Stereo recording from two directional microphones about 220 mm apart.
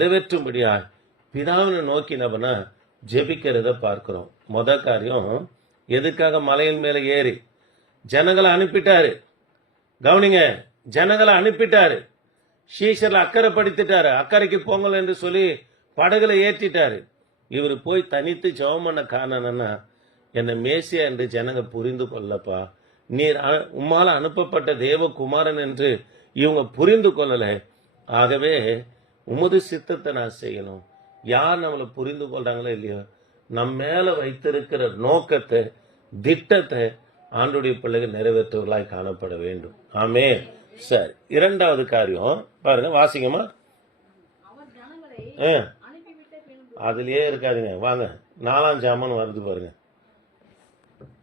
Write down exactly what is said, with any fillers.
நிறைவேற்றும்படியாய் பிதாவினை நோக்கினவன ஜெபிக்கிறத பார்க்கிறோம். முத காரியம், எதுக்காக மலையின் மேல ஏறி ஜனங்களை அனுப்பிட்டாரு. கவனிங்க, ஜனங்களை அனுப்பிட்டாரு. சீஷர்ல அக்கறை படுத்திட்டாரு. அக்கறைக்கு போங்கல் என்று சொல்லி படகுல ஏற்றிட்டாரு. இவர் போய் தனித்து ஜெபம் பண்ண காரணம்னா, என்னை மேசியா என்று ஜனங்க புரிந்து கொள்ளப்பா, நீர் உம்மால அனுப்பப்பட்ட தேவகுமாரன் என்று இவங்க புரிந்து கொள்ளல. ஆகவே உமது சித்தத்தை நான் செய்யணும். யார் நம்மளை புரிந்து கொள்றாங்களோ இல்லையோ, நம்ம மேல வைத்திருக்கிற நோக்கத்தை திட்டத்தை ஆண்டுடைய பிள்ளைகள் நிறைவேற்றுவர்களாய் காணப்பட வேண்டும். ஆமே. சரி, இரண்டாவது காரியம் பாருங்க, வாசிங்கம்மா. அதுலயே இருக்காதுங்க, வாங்க நாலாம் ஜாமான் வருது பாருங்க.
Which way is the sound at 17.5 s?
55° right (ahead or behind).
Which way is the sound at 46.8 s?
35° right (ahead or behind).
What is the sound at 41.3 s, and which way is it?
A man's voice, 35° right (ahead or behind).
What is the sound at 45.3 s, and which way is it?
A woman's voice, 30° right (ahead or behind).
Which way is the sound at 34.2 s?
45° right (ahead or behind).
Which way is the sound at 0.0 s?
50° right (ahead or behind).